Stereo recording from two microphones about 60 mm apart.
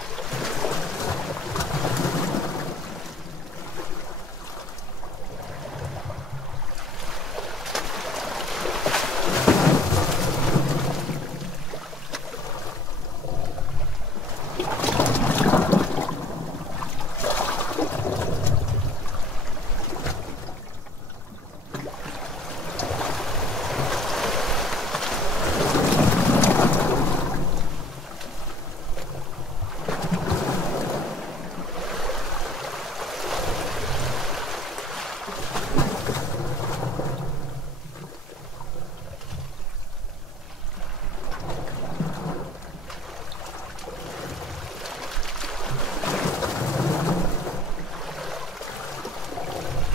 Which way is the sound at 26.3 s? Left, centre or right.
Left.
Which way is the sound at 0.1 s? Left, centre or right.
Centre.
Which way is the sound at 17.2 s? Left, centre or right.
Left.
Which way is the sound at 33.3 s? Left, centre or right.
Centre.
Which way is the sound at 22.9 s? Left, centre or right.
Centre.